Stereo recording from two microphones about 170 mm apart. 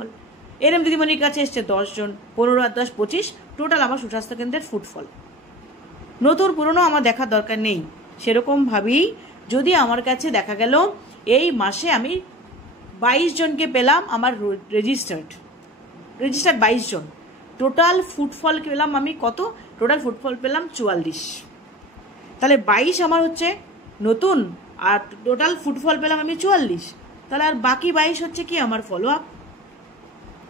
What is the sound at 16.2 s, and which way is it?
A woman's voice, 40° left (ahead or behind).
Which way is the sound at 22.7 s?
40° left (ahead or behind).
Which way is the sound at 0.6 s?
40° left (ahead or behind).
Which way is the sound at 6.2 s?
35° left (ahead or behind).